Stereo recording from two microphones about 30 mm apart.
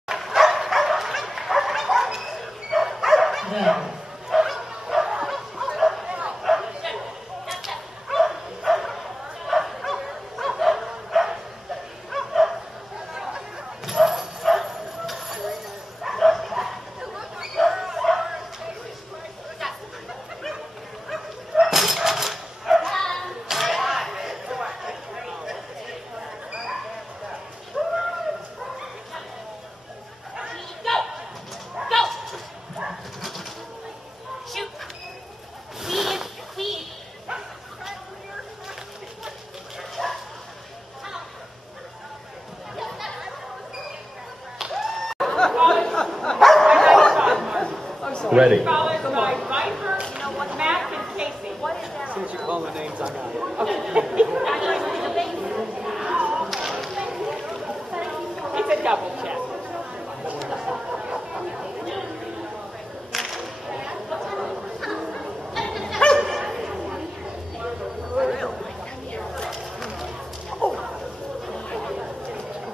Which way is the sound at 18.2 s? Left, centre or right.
Centre.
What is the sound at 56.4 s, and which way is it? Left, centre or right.
Chop, centre.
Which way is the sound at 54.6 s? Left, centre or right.
Centre.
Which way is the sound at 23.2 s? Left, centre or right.
Centre.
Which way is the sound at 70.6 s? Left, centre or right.
Left.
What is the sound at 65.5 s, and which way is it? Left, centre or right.
Bow-wow, centre.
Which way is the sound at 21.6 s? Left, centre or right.
Centre.